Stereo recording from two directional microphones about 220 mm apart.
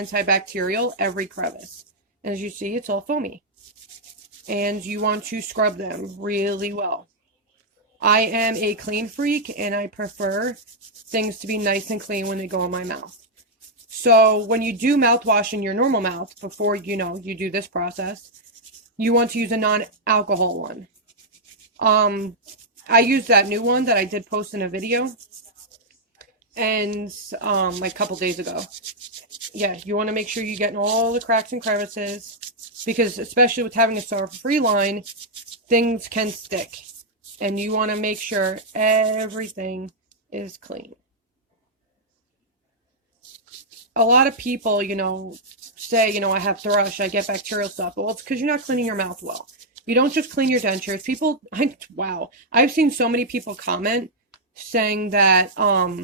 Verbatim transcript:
antibacterial every crevice. As you see, it's all foamy. And you want to scrub them really well. I am a clean freak, and I prefer things to be nice and clean when they go in my mouth. So when you do mouthwash in your normal mouth, before, you know, you do this process, you want to use a non-alcohol one. Um, I used that new one that I did post in a video, and um, like a couple days ago. Yeah, you want to make sure you get in all the cracks and crevices, because especially with having a sulfur-free line, things can stick. And you want to make sure everything is clean. A lot of people, you know, say, you know, I have thrush, I get bacterial stuff. Well, it's because you're not cleaning your mouth well. You don't just clean your dentures. People, I, wow, I've seen so many people comment saying that, um,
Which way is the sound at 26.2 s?
45° right (ahead or behind).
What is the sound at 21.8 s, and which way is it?
Speech, 45° right (ahead or behind).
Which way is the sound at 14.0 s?
45° right (ahead or behind).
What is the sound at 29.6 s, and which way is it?
Speech, 40° right (ahead or behind).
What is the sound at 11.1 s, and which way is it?
Rub, 40° right (ahead or behind).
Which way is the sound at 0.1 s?
45° right (ahead or behind).